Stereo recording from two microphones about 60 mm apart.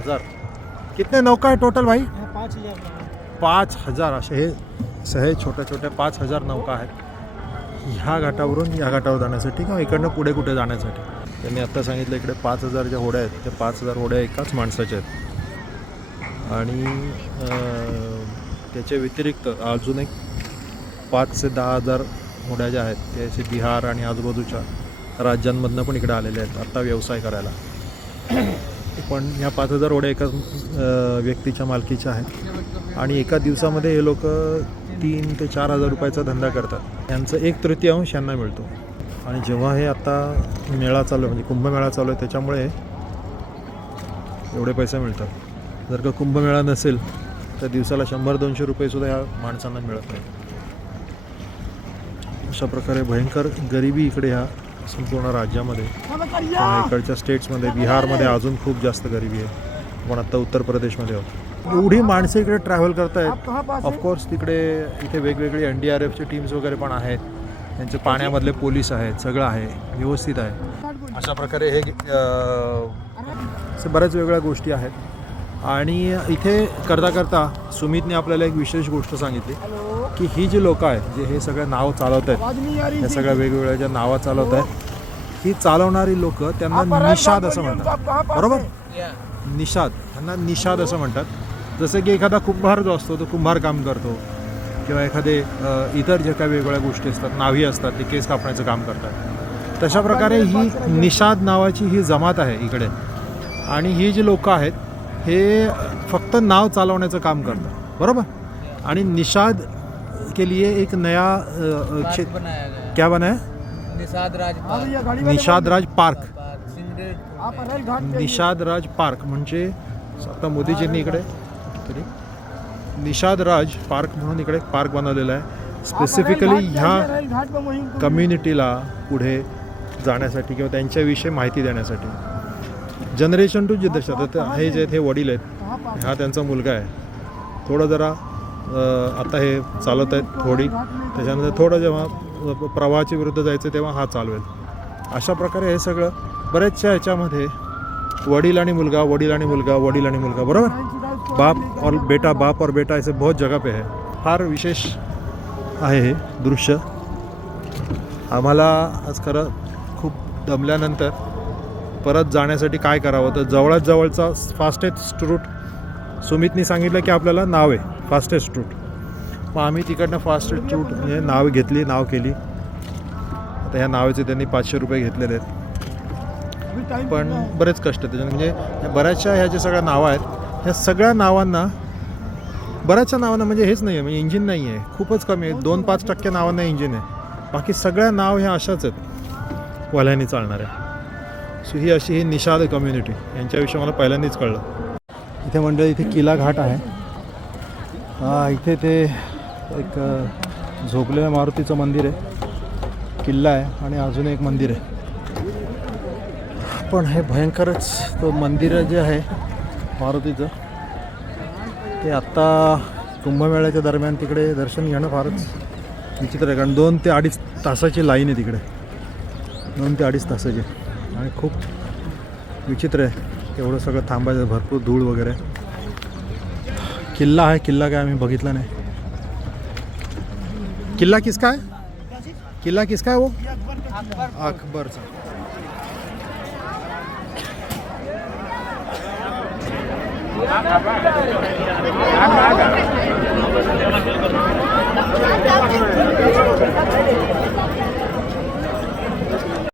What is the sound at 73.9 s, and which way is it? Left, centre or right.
Speech, left.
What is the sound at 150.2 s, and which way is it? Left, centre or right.
A man's voice, left.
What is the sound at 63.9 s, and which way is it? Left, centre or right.
Speech, centre.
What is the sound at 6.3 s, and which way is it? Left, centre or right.
Speech, centre.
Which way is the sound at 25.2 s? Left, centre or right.
Centre.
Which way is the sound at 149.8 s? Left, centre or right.
Left.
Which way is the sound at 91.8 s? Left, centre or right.
Left.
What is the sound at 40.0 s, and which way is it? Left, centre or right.
Speech, centre.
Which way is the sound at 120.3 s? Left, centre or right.
Left.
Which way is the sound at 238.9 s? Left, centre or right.
Centre.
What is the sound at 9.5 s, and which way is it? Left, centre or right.
Speech, left.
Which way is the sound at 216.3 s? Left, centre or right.
Centre.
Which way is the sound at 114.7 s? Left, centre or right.
Left.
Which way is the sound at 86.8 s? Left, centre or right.
Left.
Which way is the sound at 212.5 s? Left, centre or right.
Left.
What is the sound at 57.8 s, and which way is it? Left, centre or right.
Speech, left.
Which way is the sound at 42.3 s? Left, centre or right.
Left.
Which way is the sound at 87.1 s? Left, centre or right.
Centre.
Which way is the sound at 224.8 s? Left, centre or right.
Left.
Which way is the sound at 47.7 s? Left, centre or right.
Left.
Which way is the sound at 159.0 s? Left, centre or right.
Left.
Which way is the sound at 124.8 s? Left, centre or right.
Centre.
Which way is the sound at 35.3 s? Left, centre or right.
Left.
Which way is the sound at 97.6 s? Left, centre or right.
Left.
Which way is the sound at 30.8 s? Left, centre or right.
Left.